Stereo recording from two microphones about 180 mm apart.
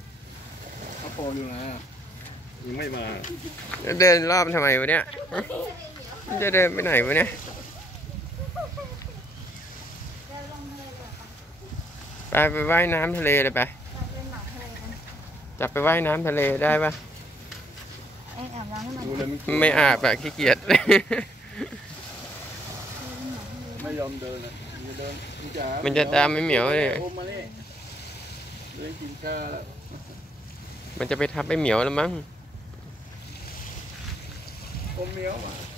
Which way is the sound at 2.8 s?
65° left (ahead or behind).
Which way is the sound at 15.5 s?
10° left (ahead or behind).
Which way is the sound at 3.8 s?
15° left (ahead or behind).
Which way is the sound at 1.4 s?
35° left (ahead or behind).